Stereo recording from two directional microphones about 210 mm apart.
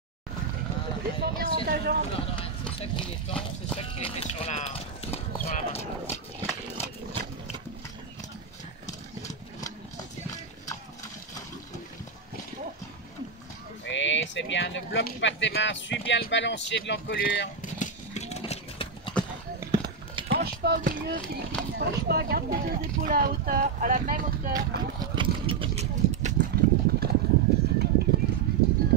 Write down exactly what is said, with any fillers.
Descends bien dans ta jambe. C'est ça qui les tend, c'est ça qui les met sur la, sur la main. Et c'est bien, ne bloque pas tes mains, suis bien le balancier de l'encolure. Penche pas au milieu, Philippine, penche pas, garde tes deux épaules à hauteur, à la même hauteur.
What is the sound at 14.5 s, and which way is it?
Speech, 60° left (ahead or behind).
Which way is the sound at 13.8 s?
60° left (ahead or behind).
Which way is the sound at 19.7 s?
25° right (ahead or behind).